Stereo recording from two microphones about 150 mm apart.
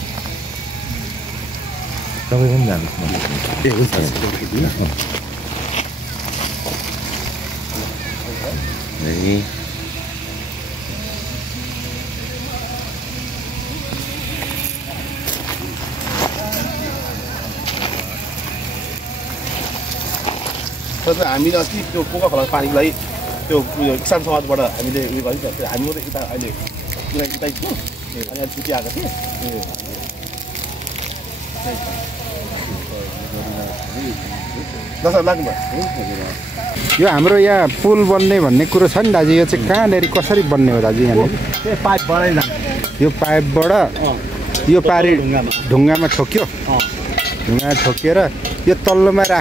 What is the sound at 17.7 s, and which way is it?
Bird, 35° left (ahead or behind).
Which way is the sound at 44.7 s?
5° left (ahead or behind).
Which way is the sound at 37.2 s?
10° right (ahead or behind).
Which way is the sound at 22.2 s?
10° left (ahead or behind).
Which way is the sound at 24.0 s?
5° left (ahead or behind).